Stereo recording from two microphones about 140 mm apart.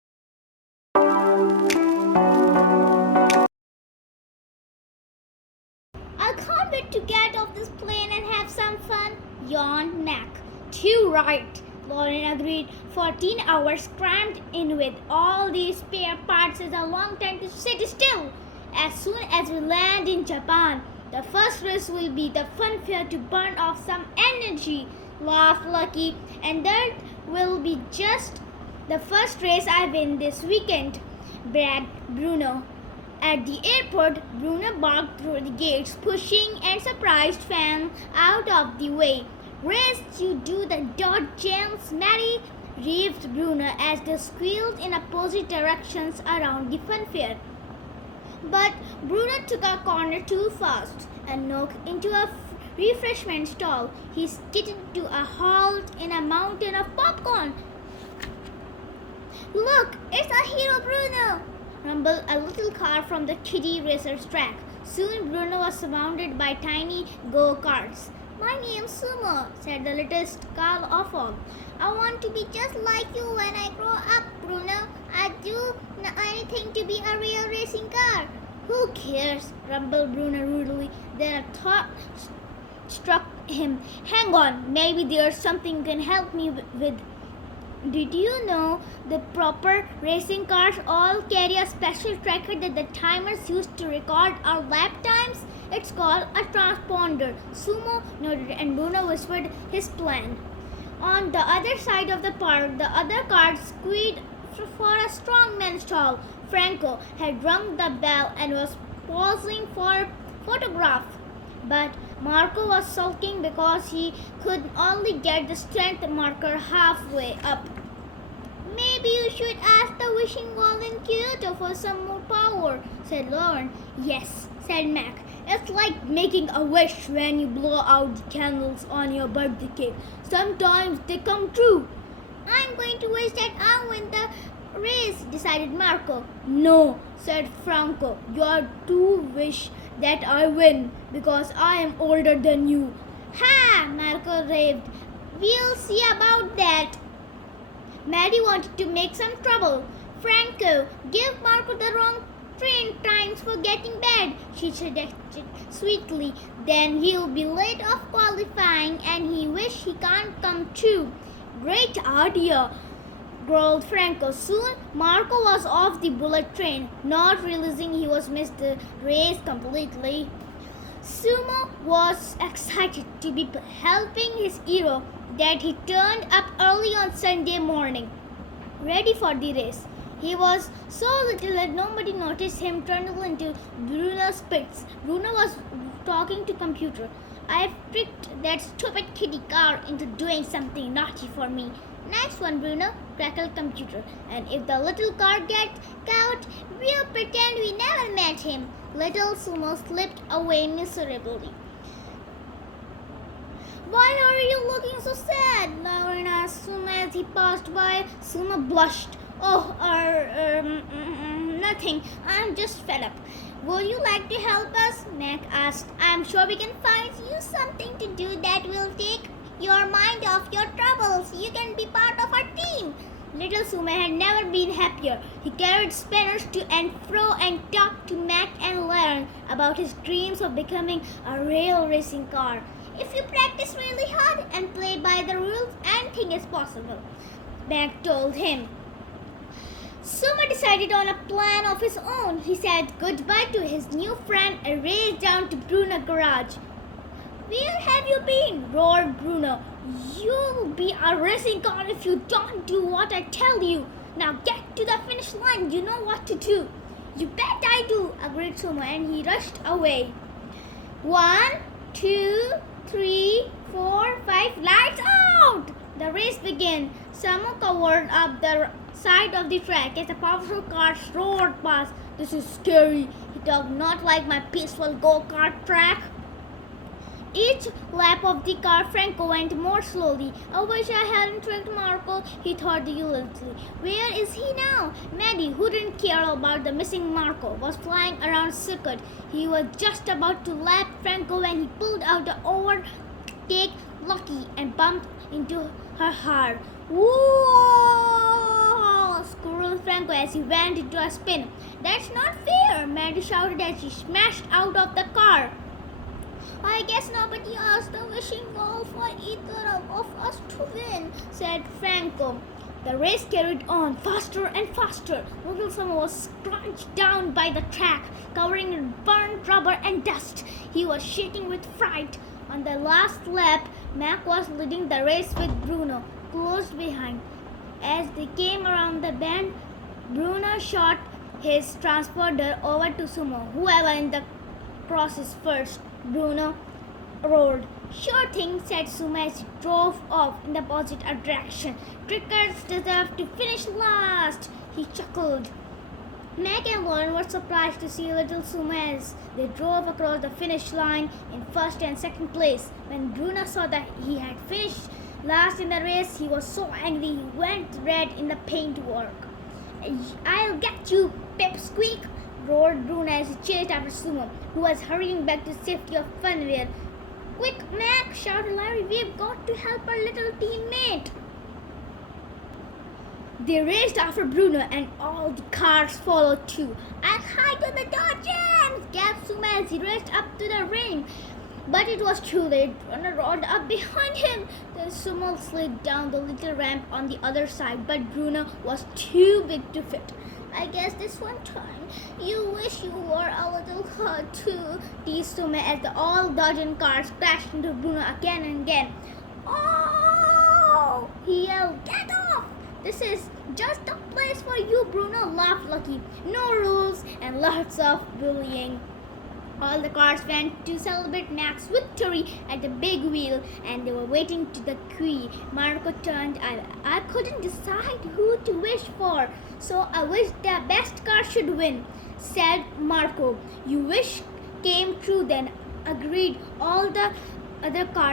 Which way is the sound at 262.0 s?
65° left (ahead or behind).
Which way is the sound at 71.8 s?
60° left (ahead or behind).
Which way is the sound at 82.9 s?
60° left (ahead or behind).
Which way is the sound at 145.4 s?
65° left (ahead or behind).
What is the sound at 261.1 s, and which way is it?
A child's voice, 65° left (ahead or behind).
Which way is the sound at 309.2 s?
60° left (ahead or behind).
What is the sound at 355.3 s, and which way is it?
A woman's voice, 70° left (ahead or behind).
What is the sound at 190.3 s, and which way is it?
A child's voice, 60° left (ahead or behind).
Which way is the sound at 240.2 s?
65° left (ahead or behind).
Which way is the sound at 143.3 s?
65° left (ahead or behind).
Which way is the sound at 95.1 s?
60° left (ahead or behind).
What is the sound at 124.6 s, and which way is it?
A child's voice, 65° left (ahead or behind).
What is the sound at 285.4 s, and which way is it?
A woman's voice, 60° left (ahead or behind).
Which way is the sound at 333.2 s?
60° left (ahead or behind).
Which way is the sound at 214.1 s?
60° left (ahead or behind).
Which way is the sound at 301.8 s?
60° left (ahead or behind).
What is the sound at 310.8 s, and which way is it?
A child's voice, 60° left (ahead or behind).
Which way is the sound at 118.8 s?
60° left (ahead or behind).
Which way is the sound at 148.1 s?
60° left (ahead or behind).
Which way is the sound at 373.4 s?
65° left (ahead or behind).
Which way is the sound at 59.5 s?
60° left (ahead or behind).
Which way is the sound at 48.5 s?
60° left (ahead or behind).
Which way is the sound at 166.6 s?
60° left (ahead or behind).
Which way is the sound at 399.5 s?
75° left (ahead or behind).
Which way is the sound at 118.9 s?
60° left (ahead or behind).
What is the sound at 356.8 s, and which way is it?
A woman's voice, 65° left (ahead or behind).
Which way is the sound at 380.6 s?
65° left (ahead or behind).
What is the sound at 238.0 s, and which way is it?
A woman's voice, 65° left (ahead or behind).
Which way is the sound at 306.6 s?
60° left (ahead or behind).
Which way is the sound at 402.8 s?
70° left (ahead or behind).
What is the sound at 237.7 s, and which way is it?
A child's voice, 65° left (ahead or behind).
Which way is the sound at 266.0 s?
60° left (ahead or behind).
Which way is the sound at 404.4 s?
70° left (ahead or behind).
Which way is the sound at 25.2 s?
65° left (ahead or behind).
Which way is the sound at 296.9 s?
65° left (ahead or behind).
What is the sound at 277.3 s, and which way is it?
A woman's voice, 65° left (ahead or behind).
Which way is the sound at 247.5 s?
60° left (ahead or behind).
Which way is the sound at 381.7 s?
65° left (ahead or behind).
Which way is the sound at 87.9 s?
60° left (ahead or behind).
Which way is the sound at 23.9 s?
65° left (ahead or behind).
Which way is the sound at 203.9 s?
60° left (ahead or behind).